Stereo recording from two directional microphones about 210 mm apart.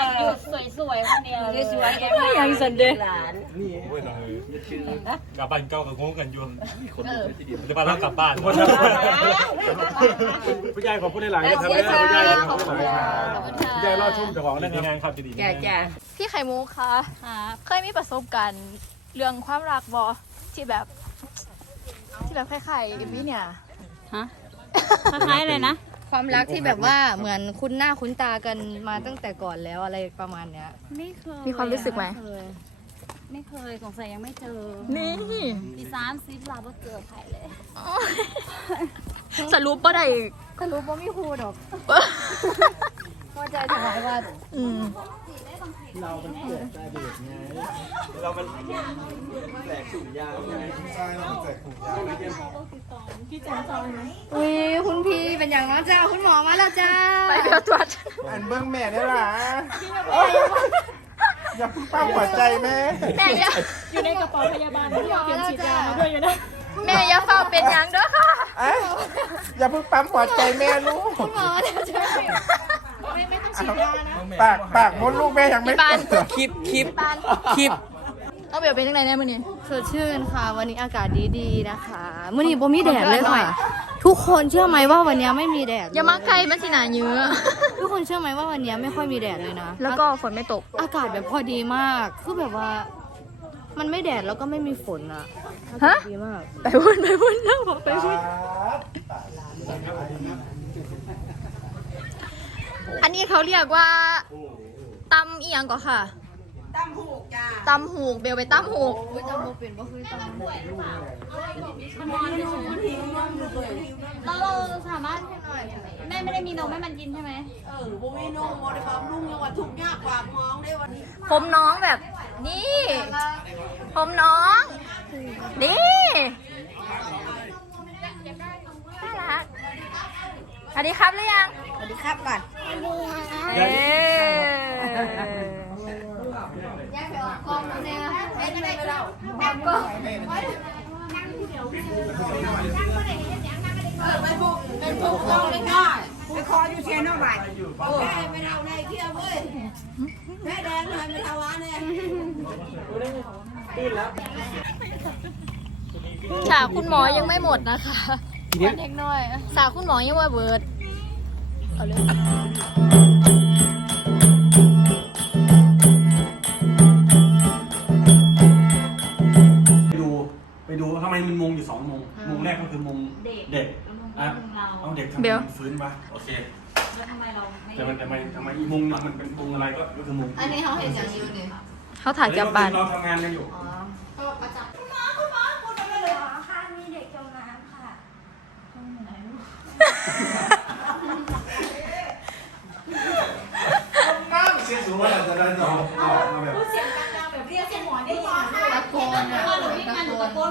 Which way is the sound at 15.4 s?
50° right (ahead or behind).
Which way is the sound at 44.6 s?
15° right (ahead or behind).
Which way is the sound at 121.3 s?
10° right (ahead or behind).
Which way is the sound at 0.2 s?
25° right (ahead or behind).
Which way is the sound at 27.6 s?
50° right (ahead or behind).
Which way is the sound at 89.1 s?
Centre (ahead or behind).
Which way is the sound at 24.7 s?
20° left (ahead or behind).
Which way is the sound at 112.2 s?
Centre (ahead or behind).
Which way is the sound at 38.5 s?
Centre (ahead or behind).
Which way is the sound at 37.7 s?
25° right (ahead or behind).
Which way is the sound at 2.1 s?
Centre (ahead or behind).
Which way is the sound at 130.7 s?
15° right (ahead or behind).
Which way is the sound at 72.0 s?
15° right (ahead or behind).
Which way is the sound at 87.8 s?
Centre (ahead or behind).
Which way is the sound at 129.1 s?
15° right (ahead or behind).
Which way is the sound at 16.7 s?
15° left (ahead or behind).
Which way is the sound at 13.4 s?
25° left (ahead or behind).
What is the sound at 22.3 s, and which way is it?
Speech, 15° left (ahead or behind).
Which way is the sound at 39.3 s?
35° right (ahead or behind).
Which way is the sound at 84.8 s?
Centre (ahead or behind).